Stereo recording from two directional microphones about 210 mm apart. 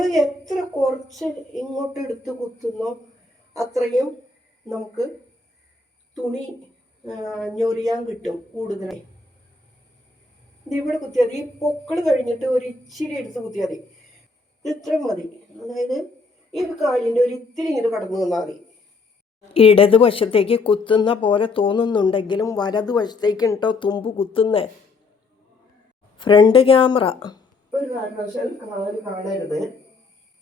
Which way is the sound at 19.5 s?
25° left (ahead or behind).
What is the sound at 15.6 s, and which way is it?
A woman's voice, centre (ahead or behind).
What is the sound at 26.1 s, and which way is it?
Speech, 20° left (ahead or behind).